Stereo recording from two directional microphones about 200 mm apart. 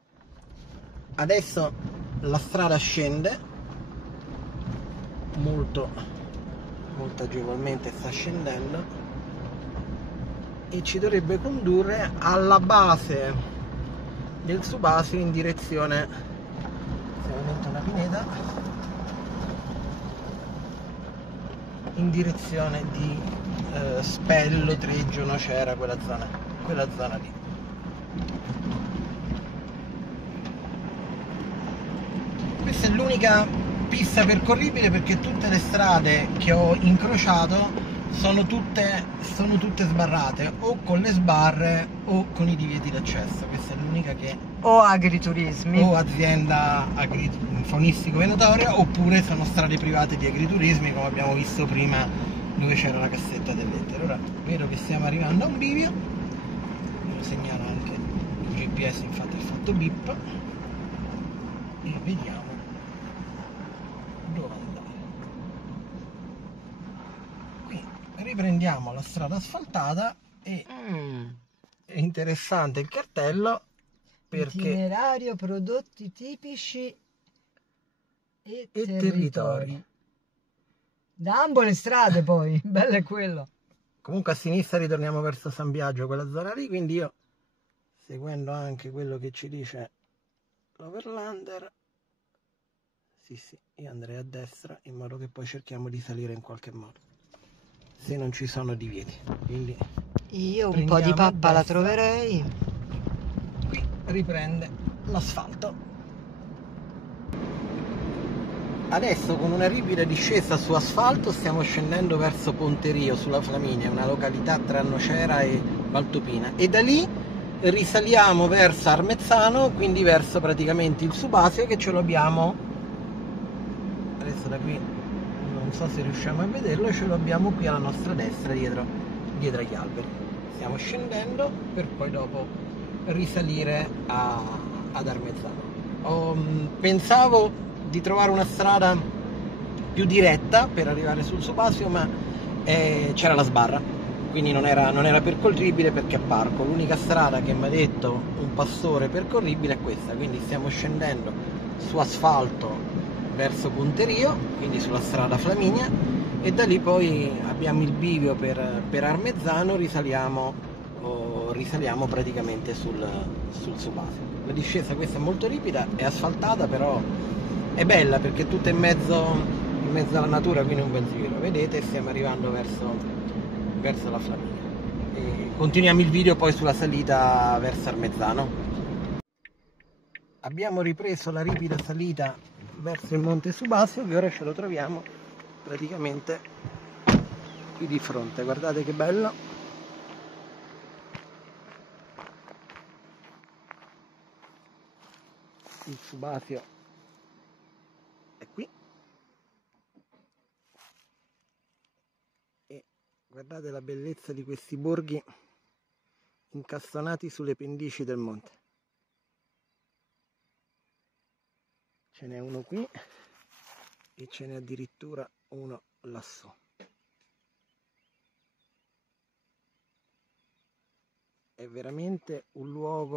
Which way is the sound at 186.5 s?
10° right (ahead or behind).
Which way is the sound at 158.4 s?
25° left (ahead or behind).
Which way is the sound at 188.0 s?
5° left (ahead or behind).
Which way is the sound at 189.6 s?
30° right (ahead or behind).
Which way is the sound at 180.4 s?
10° left (ahead or behind).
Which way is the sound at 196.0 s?
5° right (ahead or behind).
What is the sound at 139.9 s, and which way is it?
Speech, 30° left (ahead or behind).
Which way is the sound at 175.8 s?
20° left (ahead or behind).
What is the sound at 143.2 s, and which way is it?
Speech, 30° left (ahead or behind).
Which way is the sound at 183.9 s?
10° right (ahead or behind).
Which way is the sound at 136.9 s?
30° left (ahead or behind).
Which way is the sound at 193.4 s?
10° left (ahead or behind).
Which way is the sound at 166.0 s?
30° left (ahead or behind).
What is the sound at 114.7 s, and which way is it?
Speech, 20° left (ahead or behind).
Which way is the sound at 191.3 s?
20° right (ahead or behind).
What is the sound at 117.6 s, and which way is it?
Speech, 25° left (ahead or behind).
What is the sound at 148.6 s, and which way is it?
Speech, 25° left (ahead or behind).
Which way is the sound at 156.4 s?
25° left (ahead or behind).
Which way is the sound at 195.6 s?
10° left (ahead or behind).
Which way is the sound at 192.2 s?
5° left (ahead or behind).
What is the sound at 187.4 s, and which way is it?
Insect, 15° right (ahead or behind).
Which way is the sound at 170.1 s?
15° left (ahead or behind).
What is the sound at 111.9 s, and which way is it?
Speech, 20° left (ahead or behind).